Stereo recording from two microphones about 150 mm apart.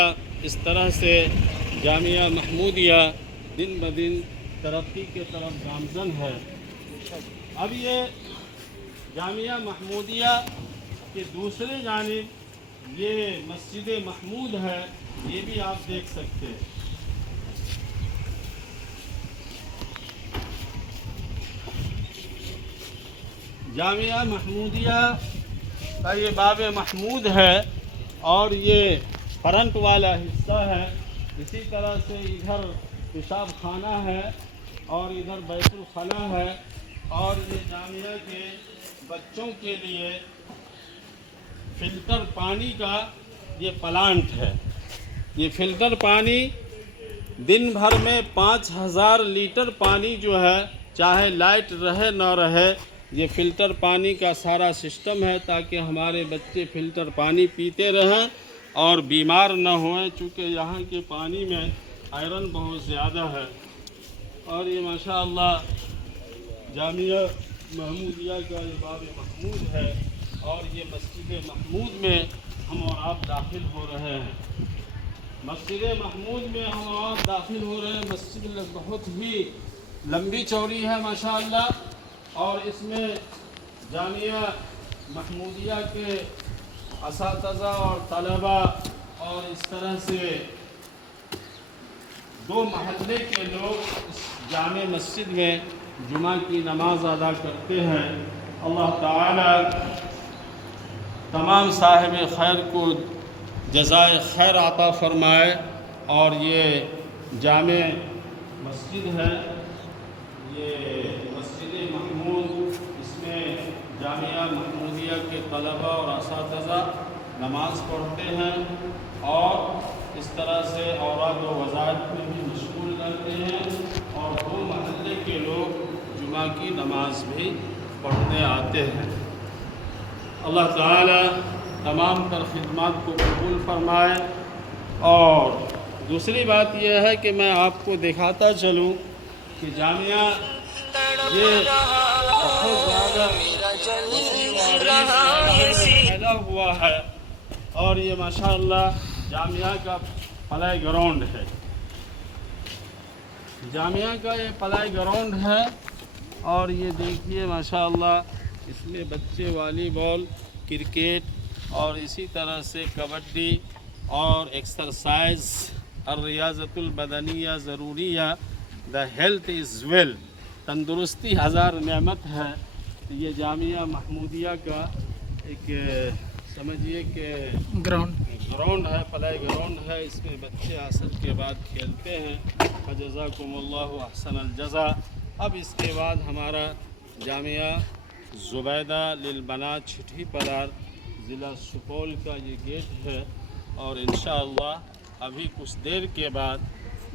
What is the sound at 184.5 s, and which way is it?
Speech, 25° right (ahead or behind).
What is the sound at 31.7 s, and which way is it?
Speech, 40° left (ahead or behind).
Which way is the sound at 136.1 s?
50° right (ahead or behind).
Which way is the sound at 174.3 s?
65° right (ahead or behind).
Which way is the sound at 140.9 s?
25° right (ahead or behind).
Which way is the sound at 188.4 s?
45° right (ahead or behind).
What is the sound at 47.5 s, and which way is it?
Speech, 35° left (ahead or behind).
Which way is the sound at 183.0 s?
90° right.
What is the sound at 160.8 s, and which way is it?
Speech, 90° right.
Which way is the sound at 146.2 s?
60° right (ahead or behind).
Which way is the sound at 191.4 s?
70° right (ahead or behind).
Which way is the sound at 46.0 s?
50° left (ahead or behind).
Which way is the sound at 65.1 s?
25° right (ahead or behind).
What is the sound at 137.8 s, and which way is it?
Speech, 80° right.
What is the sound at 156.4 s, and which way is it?
Speech, 5° left (ahead or behind).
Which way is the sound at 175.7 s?
85° right.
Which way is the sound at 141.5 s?
35° right (ahead or behind).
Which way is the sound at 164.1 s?
45° right (ahead or behind).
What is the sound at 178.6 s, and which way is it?
Speech, 90° right.